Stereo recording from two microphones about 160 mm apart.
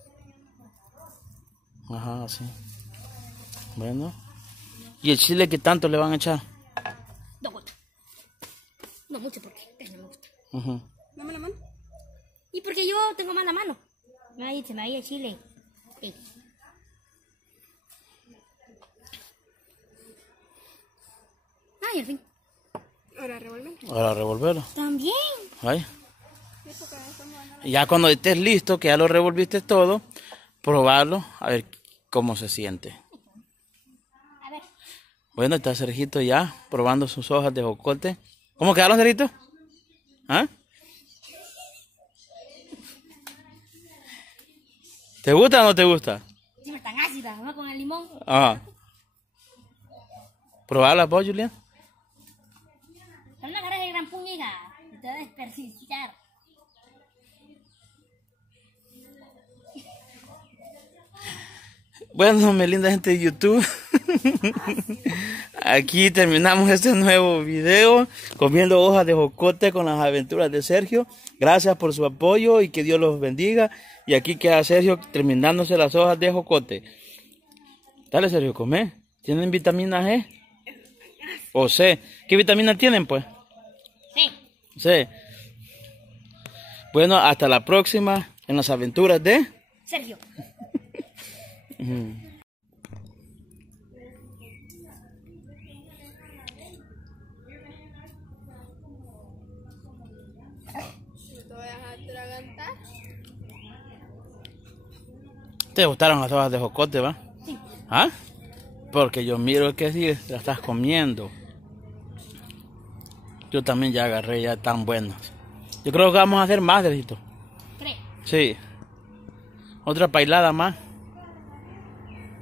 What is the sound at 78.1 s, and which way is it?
Speech, 5° right (ahead or behind).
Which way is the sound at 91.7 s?
5° right (ahead or behind).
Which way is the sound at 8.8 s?
90° right.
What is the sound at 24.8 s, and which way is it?
Speech, 40° right (ahead or behind).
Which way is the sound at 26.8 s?
15° left (ahead or behind).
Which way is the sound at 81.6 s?
10° right (ahead or behind).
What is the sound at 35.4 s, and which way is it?
Speech, 5° right (ahead or behind).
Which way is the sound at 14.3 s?
60° right (ahead or behind).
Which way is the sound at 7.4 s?
50° right (ahead or behind).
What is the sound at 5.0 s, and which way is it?
Speech, 10° right (ahead or behind).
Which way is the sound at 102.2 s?
75° right (ahead or behind).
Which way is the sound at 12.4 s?
90° right.